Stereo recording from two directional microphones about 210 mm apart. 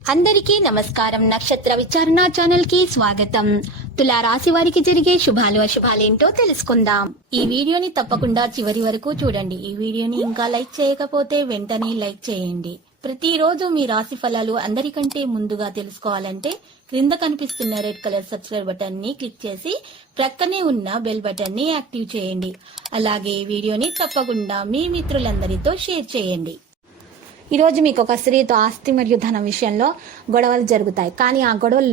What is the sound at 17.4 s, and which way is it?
Speech, centre (ahead or behind).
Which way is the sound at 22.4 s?
Centre (ahead or behind).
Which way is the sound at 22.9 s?
25° right (ahead or behind).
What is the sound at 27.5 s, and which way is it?
A woman's voice, 35° right (ahead or behind).